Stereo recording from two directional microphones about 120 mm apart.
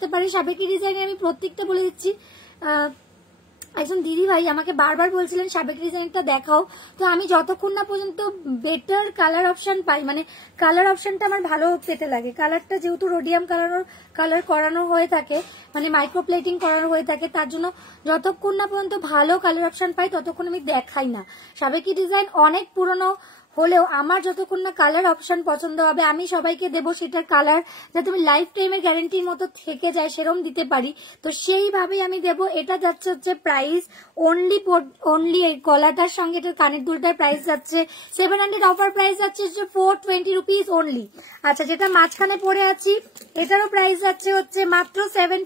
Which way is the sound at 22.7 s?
40° left (ahead or behind).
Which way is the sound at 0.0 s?
35° left (ahead or behind).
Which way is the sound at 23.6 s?
30° left (ahead or behind).